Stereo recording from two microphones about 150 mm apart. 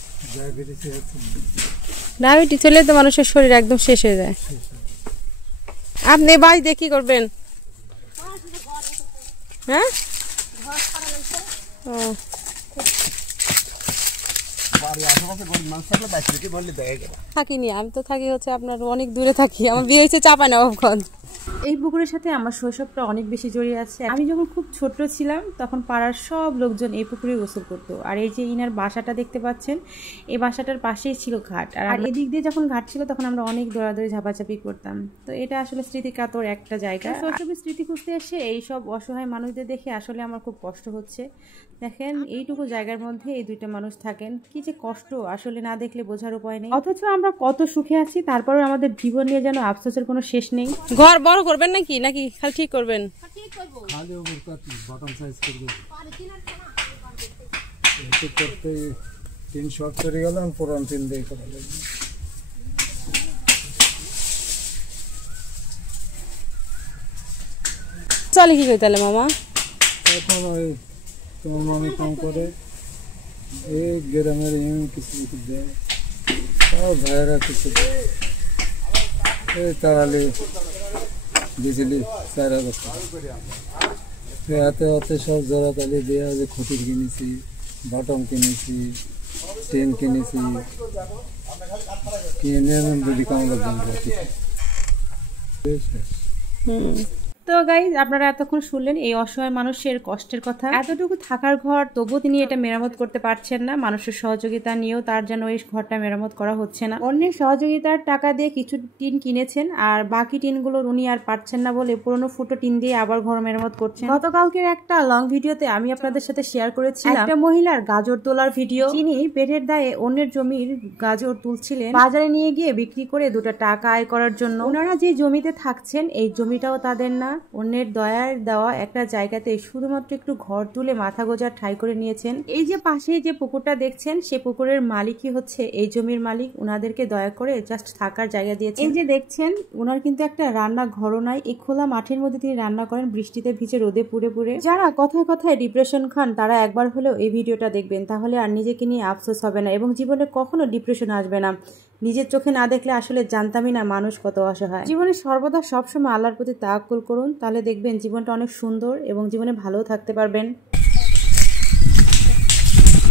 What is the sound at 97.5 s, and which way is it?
Speech, 10° right (ahead or behind).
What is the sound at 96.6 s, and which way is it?
Speech, 45° left (ahead or behind).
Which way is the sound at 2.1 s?
30° left (ahead or behind).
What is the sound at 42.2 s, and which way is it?
A woman's voice, 10° right (ahead or behind).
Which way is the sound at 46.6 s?
10° right (ahead or behind).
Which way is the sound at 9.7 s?
25° left (ahead or behind).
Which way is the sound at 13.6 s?
80° right.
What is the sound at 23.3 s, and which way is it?
A woman's voice, 15° right (ahead or behind).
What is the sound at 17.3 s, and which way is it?
Speech, 30° left (ahead or behind).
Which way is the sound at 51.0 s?
40° left (ahead or behind).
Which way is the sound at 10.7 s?
90° right.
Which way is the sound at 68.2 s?
35° left (ahead or behind).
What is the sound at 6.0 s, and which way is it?
Speech, 20° left (ahead or behind).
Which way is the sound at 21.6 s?
15° right (ahead or behind).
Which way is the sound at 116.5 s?
15° right (ahead or behind).